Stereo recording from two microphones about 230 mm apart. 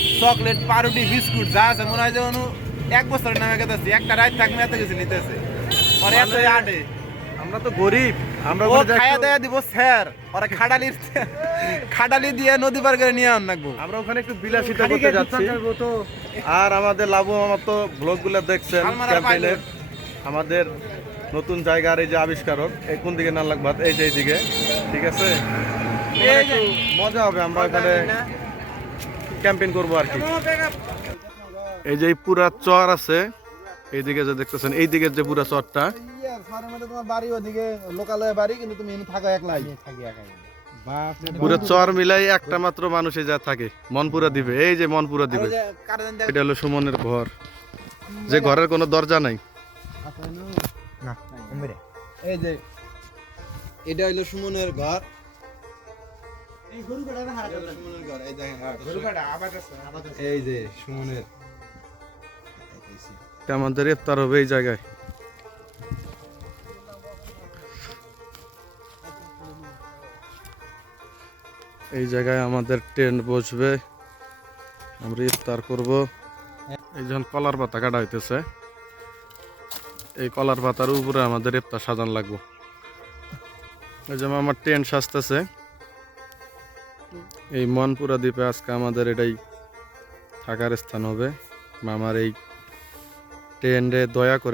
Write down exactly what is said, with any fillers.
chocolate পাউরুটি biscuit যা আছে মনে হয় যে অনু এক বছরের নামে গেতেছি একটা রাত থাকবে এত কিছু নিতেছে আর এত আটে আমরা তো গরিব আমরা খায়া দেয়া দিব স্যার ওরা খাডালি খাডালি দিয়ে নদী পার করে নিয়ে আন নাকবো আমরা ওখানে একটু বিলাসিতা করতে যাচ্ছি আর আমাদের লাভু আমার তো ব্লগগুলো দেখছেন ক্যাম্পেইনের আমাদের নতুন জায়গার এই যে আবিষ্কারক এই কোন দিকে না লাগবাত এই যে এইদিকে ঠিক আছে মজা হবে আমরা এখানে ক্যাম্পেইন করবো আর কি এই যে পুরা চর আছে এইদিকে যে দেখতেছেন এই দিকের যে পুরা চরটা পুরো চর মিলাই একটা মাত্র মানুষে যা থাকে মনপুরা দিবে এই যে মনপুরা দিবে এটা হলো সুমনের ঘর যে ঘরের কোনো দরজা নাই এই যে এটা হলো সুমনের ঘর এই যে সুমনের আমাদের ইফতার হবে এই জায়গায় এই জায়গায় আমাদের টেন্ট বসবে আমরা ইফতার করব এই যখন কলার পাতা কাটা হইতেছে এই কলার পাতার উপরে আমাদের ইফতার সাজান লাগবে এই যেমন আমার টেন্ট সাজতেছে এই মনপুরা দ্বীপে আজকে আমাদের এটাই থাকার স্থান হবে মামার এই টেন্টে দয়া করে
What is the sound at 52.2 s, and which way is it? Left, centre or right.
Speech, left.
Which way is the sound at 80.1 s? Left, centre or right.
Centre.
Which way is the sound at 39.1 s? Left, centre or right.
Right.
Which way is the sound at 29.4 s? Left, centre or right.
Centre.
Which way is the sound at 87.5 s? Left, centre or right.
Centre.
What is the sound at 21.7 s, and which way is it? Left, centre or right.
Speech, centre.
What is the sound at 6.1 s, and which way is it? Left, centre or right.
Speech, left.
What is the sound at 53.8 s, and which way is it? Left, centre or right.
Speech, left.